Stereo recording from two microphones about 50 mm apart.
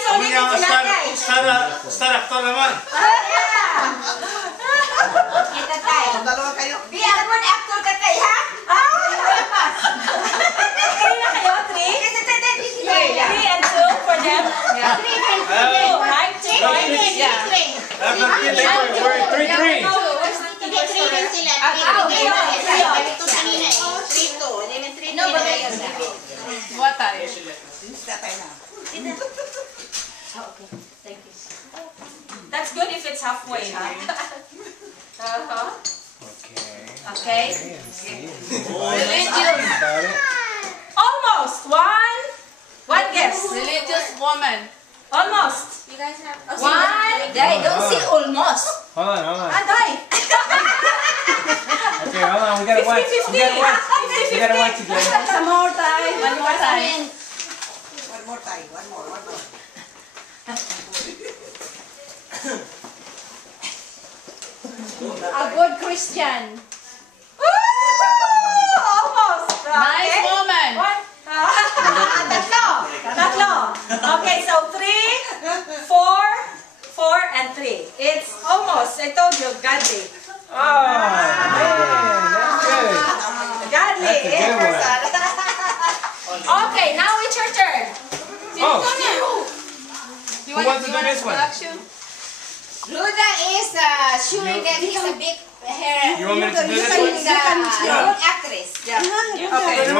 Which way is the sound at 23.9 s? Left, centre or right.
Left.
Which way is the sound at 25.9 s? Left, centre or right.
Centre.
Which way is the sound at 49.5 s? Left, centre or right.
Centre.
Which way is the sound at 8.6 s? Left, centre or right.
Left.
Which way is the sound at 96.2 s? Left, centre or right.
Centre.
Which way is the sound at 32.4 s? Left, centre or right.
Centre.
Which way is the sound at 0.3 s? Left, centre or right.
Centre.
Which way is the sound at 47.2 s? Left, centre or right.
Centre.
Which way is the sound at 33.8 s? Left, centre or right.
Centre.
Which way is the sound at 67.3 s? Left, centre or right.
Centre.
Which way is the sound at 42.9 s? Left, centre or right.
Centre.